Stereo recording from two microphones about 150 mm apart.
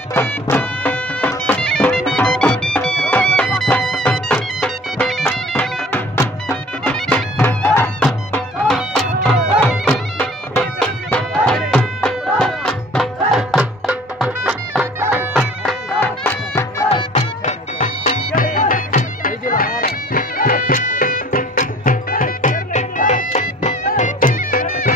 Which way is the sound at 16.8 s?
45° left (ahead or behind).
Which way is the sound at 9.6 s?
15° left (ahead or behind).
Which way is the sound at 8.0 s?
5° left (ahead or behind).